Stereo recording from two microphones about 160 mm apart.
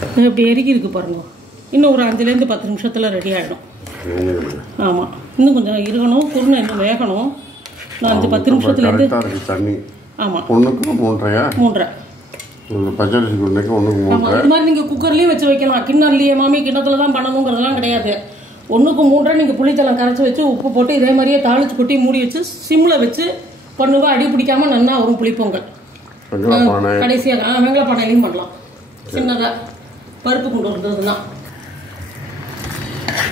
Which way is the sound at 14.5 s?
80° right.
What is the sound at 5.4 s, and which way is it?
A woman's voice, 55° right (ahead or behind).